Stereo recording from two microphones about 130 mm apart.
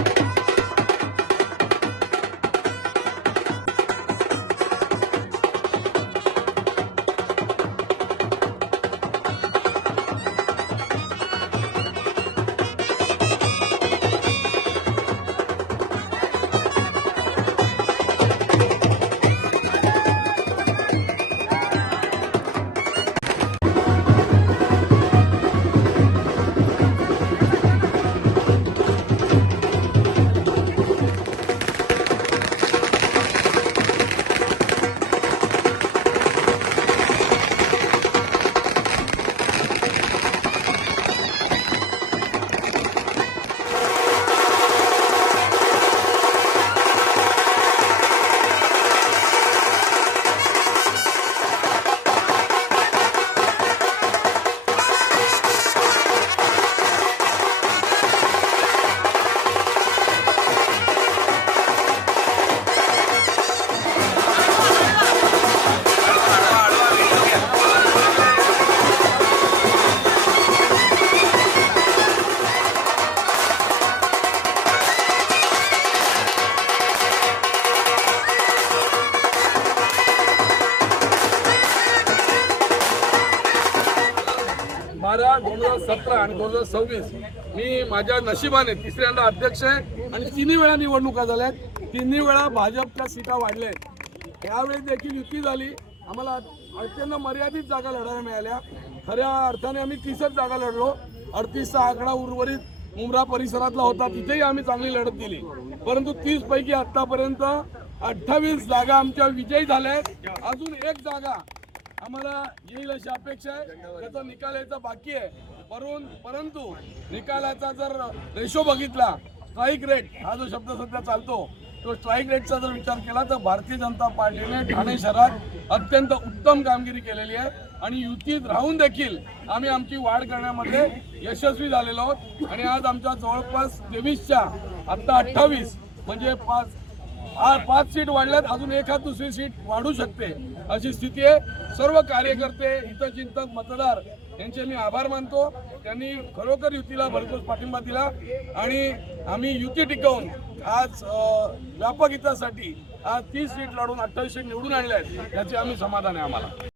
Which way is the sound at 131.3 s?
50° right (ahead or behind).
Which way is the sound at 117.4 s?
50° right (ahead or behind).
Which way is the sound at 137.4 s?
50° right (ahead or behind).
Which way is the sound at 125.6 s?
50° right (ahead or behind).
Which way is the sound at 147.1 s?
15° right (ahead or behind).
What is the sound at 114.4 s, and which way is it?
Speech, 50° right (ahead or behind).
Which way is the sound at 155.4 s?
10° right (ahead or behind).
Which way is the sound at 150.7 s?
20° right (ahead or behind).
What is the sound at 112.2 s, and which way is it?
Speech, 55° right (ahead or behind).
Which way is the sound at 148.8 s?
20° right (ahead or behind).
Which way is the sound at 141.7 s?
50° right (ahead or behind).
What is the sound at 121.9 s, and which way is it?
Speech, 55° right (ahead or behind).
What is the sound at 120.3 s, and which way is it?
A man's voice, 15° right (ahead or behind).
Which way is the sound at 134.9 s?
15° right (ahead or behind).